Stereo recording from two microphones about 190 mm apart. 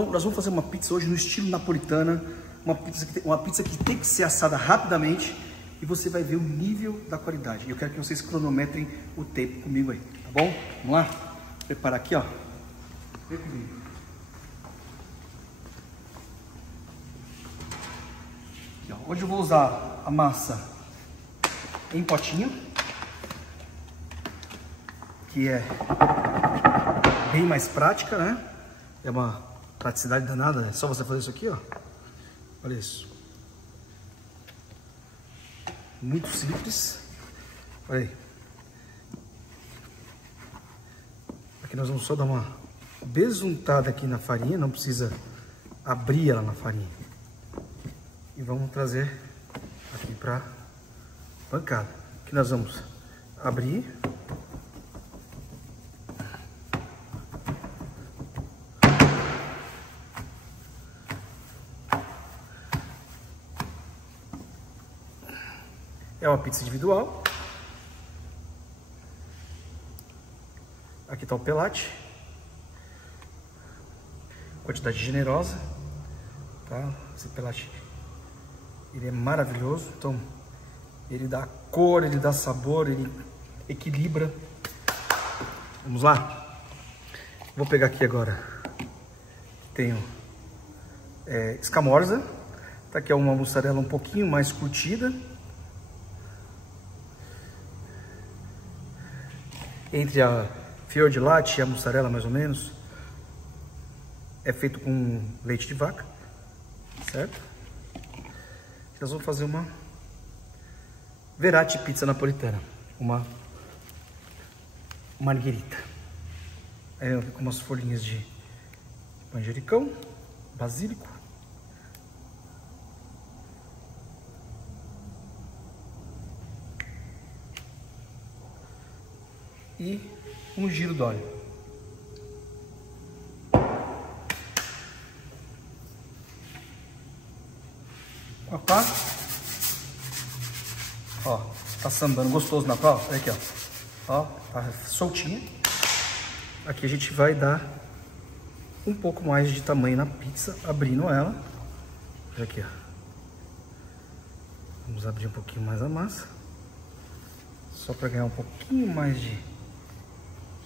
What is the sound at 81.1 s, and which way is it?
A man's voice, 20° left (ahead or behind).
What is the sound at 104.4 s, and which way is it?
A man's voice, 10° left (ahead or behind).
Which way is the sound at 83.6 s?
Centre (ahead or behind).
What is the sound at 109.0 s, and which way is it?
A man's voice, 10° left (ahead or behind).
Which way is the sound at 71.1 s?
15° left (ahead or behind).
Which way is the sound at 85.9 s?
25° left (ahead or behind).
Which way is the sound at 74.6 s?
5° left (ahead or behind).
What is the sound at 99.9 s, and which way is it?
A man's voice, 15° left (ahead or behind).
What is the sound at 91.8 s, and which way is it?
A man's voice, 15° left (ahead or behind).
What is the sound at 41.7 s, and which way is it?
A man's voice, 20° left (ahead or behind).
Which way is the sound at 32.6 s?
25° left (ahead or behind).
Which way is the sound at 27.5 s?
15° left (ahead or behind).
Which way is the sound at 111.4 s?
15° left (ahead or behind).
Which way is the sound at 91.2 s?
15° left (ahead or behind).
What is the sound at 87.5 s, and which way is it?
Speech, 15° left (ahead or behind).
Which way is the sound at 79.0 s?
15° left (ahead or behind).